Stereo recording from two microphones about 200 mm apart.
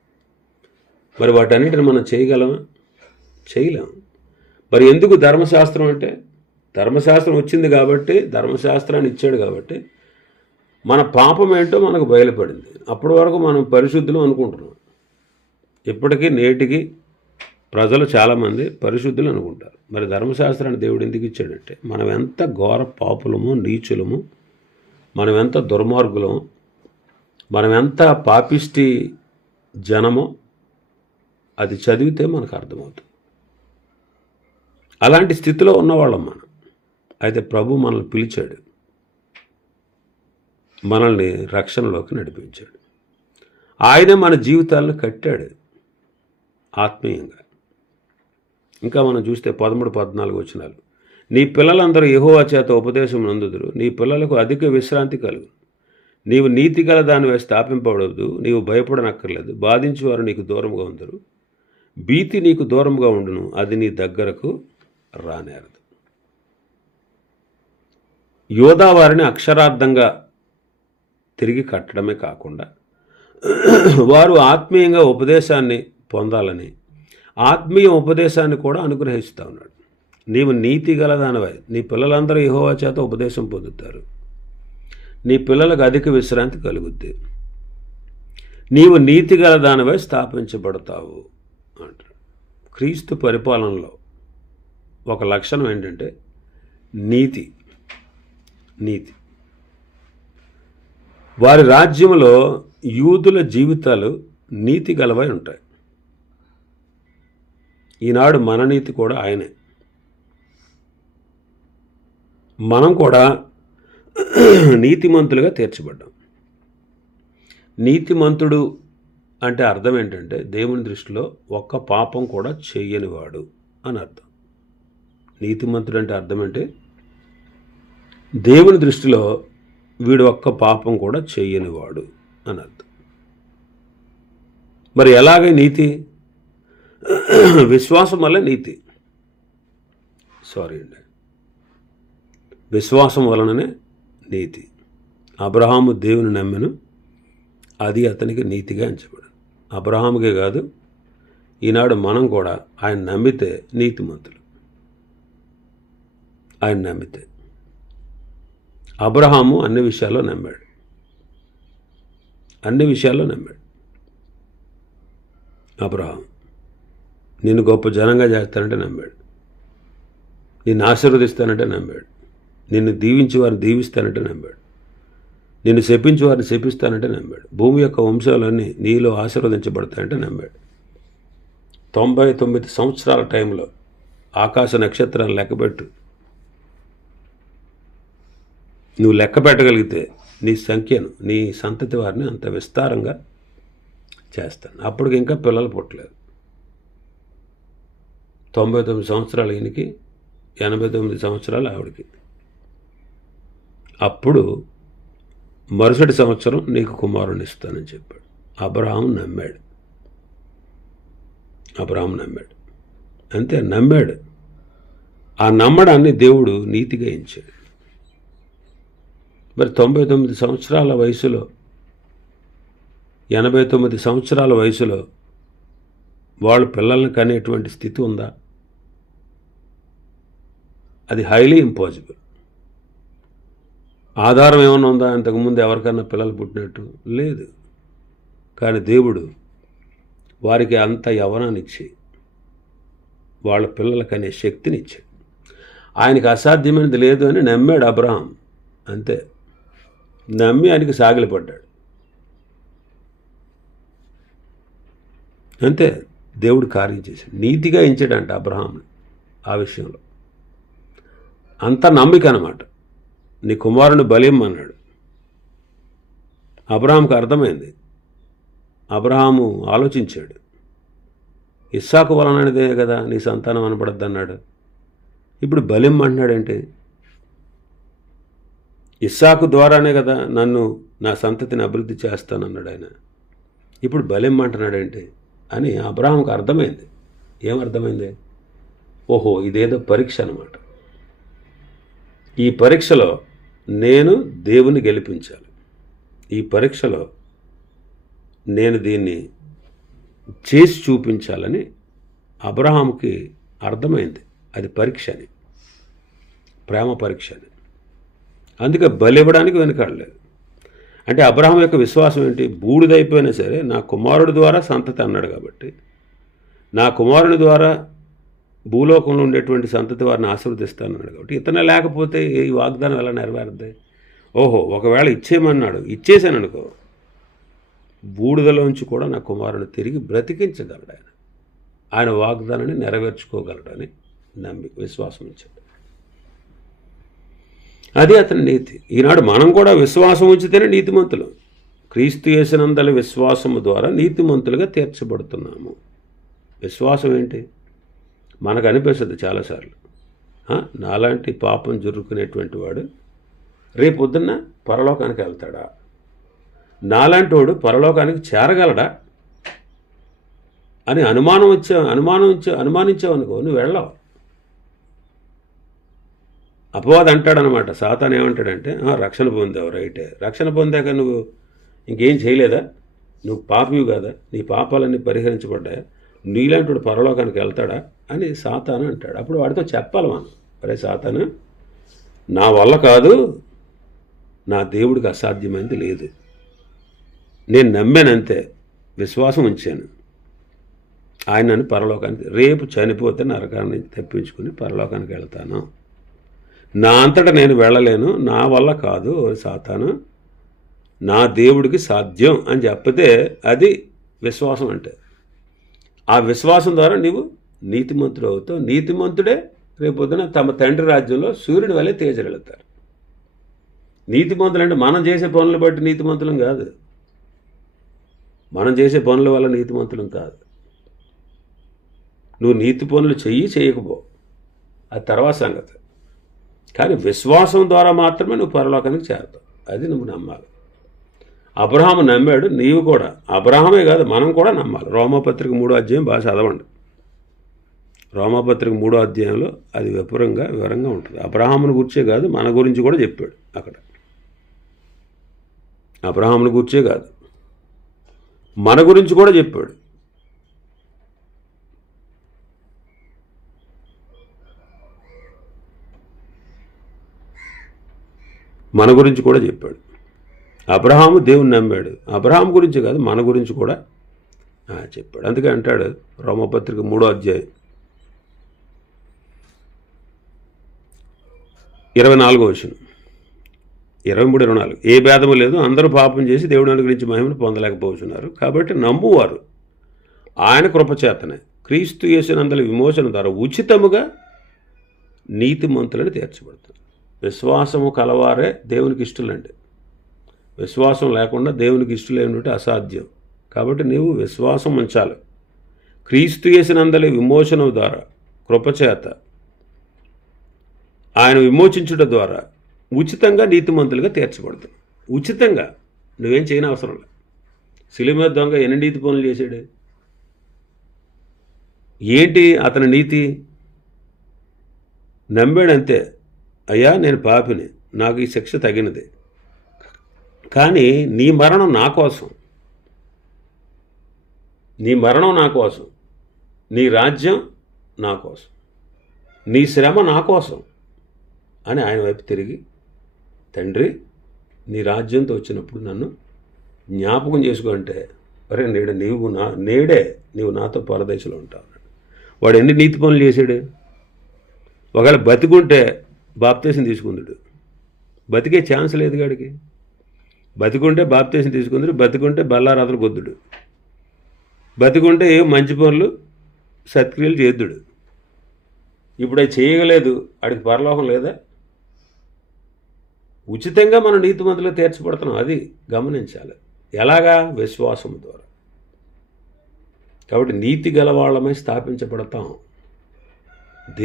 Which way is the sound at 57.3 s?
30° left (ahead or behind).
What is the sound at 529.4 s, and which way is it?
Speech, 30° left (ahead or behind).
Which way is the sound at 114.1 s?
30° left (ahead or behind).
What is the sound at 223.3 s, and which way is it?
A man's voice, 25° left (ahead or behind).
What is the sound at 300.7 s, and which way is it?
Speech, 30° left (ahead or behind).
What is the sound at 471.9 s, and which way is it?
A man's voice, 35° left (ahead or behind).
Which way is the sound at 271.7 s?
25° left (ahead or behind).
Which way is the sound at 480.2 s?
35° left (ahead or behind).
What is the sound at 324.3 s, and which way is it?
Speech, 50° left (ahead or behind).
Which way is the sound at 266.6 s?
35° left (ahead or behind).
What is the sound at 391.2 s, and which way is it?
Speech, 45° left (ahead or behind).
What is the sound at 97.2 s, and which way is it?
A man's voice, 30° left (ahead or behind).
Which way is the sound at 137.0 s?
25° left (ahead or behind).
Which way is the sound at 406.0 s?
25° left (ahead or behind).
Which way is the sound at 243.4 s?
35° left (ahead or behind).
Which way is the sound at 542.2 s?
35° left (ahead or behind).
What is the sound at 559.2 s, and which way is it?
A man's voice, 30° left (ahead or behind).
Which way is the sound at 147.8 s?
25° left (ahead or behind).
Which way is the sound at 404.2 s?
30° left (ahead or behind).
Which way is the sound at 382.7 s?
35° left (ahead or behind).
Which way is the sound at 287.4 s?
25° left (ahead or behind).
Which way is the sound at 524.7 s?
30° left (ahead or behind).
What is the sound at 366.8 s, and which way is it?
Speech, 35° left (ahead or behind).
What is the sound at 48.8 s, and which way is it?
A man's voice, 30° left (ahead or behind).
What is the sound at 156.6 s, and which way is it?
Speech, 25° left (ahead or behind).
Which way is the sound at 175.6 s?
30° left (ahead or behind).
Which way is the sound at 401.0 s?
40° left (ahead or behind).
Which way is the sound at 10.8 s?
30° left (ahead or behind).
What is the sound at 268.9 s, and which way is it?
Speech, 25° left (ahead or behind).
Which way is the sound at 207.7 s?
30° left (ahead or behind).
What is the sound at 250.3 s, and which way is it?
Speech, 30° left (ahead or behind).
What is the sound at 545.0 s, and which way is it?
Speech, 40° left (ahead or behind).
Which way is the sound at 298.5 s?
35° left (ahead or behind).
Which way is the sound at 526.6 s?
30° left (ahead or behind).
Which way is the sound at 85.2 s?
25° left (ahead or behind).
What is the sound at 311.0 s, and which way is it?
Speech, 40° left (ahead or behind).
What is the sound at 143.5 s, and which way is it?
Speech, 25° left (ahead or behind).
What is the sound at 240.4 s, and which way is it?
Speech, 45° left (ahead or behind).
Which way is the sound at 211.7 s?
30° left (ahead or behind).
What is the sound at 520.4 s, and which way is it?
A man's voice, 45° left (ahead or behind).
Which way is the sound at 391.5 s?
30° left (ahead or behind).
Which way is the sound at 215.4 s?
35° left (ahead or behind).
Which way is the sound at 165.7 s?
30° left (ahead or behind).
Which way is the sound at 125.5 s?
25° left (ahead or behind).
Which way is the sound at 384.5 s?
30° left (ahead or behind).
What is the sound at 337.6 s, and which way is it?
Speech, 25° left (ahead or behind).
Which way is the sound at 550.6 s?
35° left (ahead or behind).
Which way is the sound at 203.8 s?
30° left (ahead or behind).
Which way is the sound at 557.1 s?
35° left (ahead or behind).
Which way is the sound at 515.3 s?
35° left (ahead or behind).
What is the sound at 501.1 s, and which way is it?
Speech, 35° left (ahead or behind).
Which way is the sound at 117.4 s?
25° left (ahead or behind).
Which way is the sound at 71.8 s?
30° left (ahead or behind).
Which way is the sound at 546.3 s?
35° left (ahead or behind).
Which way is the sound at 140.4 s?
25° left (ahead or behind).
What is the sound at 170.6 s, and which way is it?
Speech, 25° left (ahead or behind).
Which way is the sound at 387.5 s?
35° left (ahead or behind).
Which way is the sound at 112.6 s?
25° left (ahead or behind).